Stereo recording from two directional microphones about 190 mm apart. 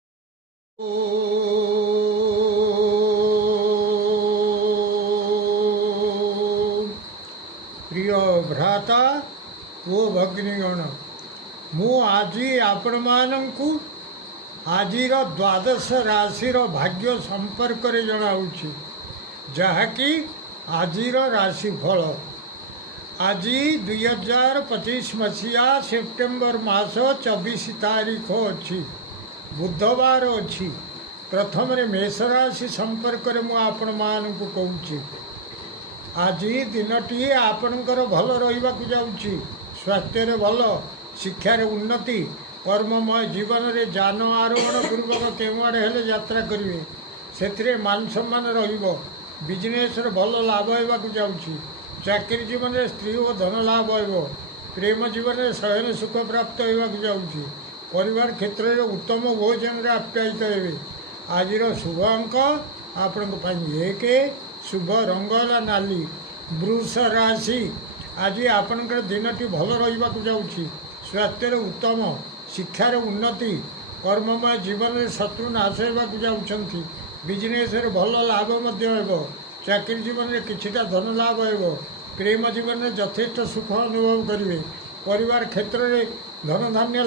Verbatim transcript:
প্রিয় ভ্ରାତା ଓ ଭଗ୍ନୀଗଣ, ମୁଁ ଆଜି ଆପଣମାନଙ୍କୁ ଆଜିର ଦ୍ୱାଦଶ ରାଶିର ଭାଗ୍ୟ ସମ୍ପର୍କରେ ଜଣାଉଛି, ଯାହାକି ଆଜିର ରାଶିଫଳ। ଆଜି ଦୁଇ ହଜାର ପଚିଶ ମସିହା ସେପ୍ଟେମ୍ବର ମାସ ଚବିଶ ତାରିଖ ଅଛି, ବୁଧବାର ଅଛି। ପ୍ରଥମରେ ମେଷ ରାଶି ସମ୍ପର୍କରେ ମୁଁ ଆପଣମାନଙ୍କୁ କହୁଛି। ଆଜି ଦିନଟି ଆପଣଙ୍କର ଭଲ ରହିବାକୁ ଯାଉଛି। ସ୍ୱାସ୍ଥ୍ୟରେ ଭଲ, ଶିକ୍ଷାରେ ଉନ୍ନତି, କର୍ମମୟ ଜୀବନରେ ଯାନ ଆରୋହଣ ପୂର୍ବକ କେଉଁଆଡ଼େ ହେଲେ ଯାତ୍ରା କରିବେ, ସେଥିରେ ମାନ ସମ୍ମାନ ରହିବ। ବିଜନେସ୍ରେ ଭଲ ଲାଭ ହେବାକୁ ଯାଉଛି। ଚାକିରି ଜୀବନରେ ସ୍ତ୍ରୀ ଓ ଧନ ଲାଭ ହେବ। ପ୍ରେମ ଜୀବନରେ ଶୟନ ସୁଖ ପ୍ରାପ୍ତ ହେବାକୁ ଯାଉଛି। ପରିବାର କ୍ଷେତ୍ରରେ ଉତ୍ତମ ଭୋଜନରେ ଆପ୍ୟାୟିତ ହେବେ। ଆଜିର ଶୁଭ ଅଙ୍କ ଆପଣଙ୍କ ପାଇଁ ଏକ, ଶୁଭ ରଙ୍ଗ ହେଲା ନାଲି। ବୃଷ ରାଶି, ଆଜି ଆପଣଙ୍କର ଦିନଟି ଭଲ ରହିବାକୁ ଯାଉଛି। ସ୍ୱାସ୍ଥ୍ୟରେ ଉତ୍ତମ, ଶିକ୍ଷାର ଉନ୍ନତି, କର୍ମମୟ ଜୀବନରେ ଶତ୍ରୁ ନାଶ ହେବାକୁ ଯାଉଛନ୍ତି। ବିଜନେସ୍ରେ ଭଲ ଲାଭ ମଧ୍ୟ ହେବ। ଚାକିରି ଜୀବନରେ କିଛିଟା ଧନ ଲାଭ ହେବ। ପ୍ରେମ ଜୀବନରେ ଯଥେଷ୍ଟ ସୁଖ ଅନୁଭବ କରିବେ। ପରିବାର କ୍ଷେତ୍ରରେ ଧନଧାନ୍ୟ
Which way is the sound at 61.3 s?
55° right (ahead or behind).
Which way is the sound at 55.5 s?
55° right (ahead or behind).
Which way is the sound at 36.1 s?
55° right (ahead or behind).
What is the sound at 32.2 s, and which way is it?
A man's voice, 60° right (ahead or behind).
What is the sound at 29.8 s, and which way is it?
A man's voice, 55° right (ahead or behind).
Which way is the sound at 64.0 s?
55° right (ahead or behind).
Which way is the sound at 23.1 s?
60° right (ahead or behind).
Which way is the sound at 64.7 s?
70° right (ahead or behind).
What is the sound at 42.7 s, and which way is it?
A man's voice, 55° right (ahead or behind).